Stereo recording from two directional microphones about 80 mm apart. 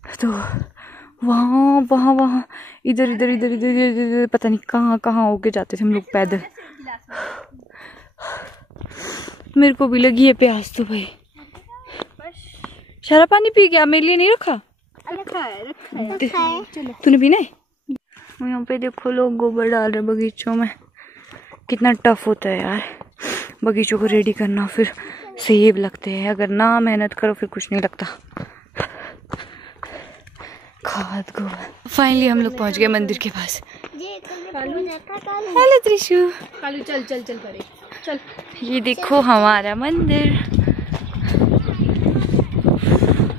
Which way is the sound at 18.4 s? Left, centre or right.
Left.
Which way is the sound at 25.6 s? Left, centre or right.
Left.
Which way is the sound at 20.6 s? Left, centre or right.
Left.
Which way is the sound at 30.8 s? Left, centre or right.
Left.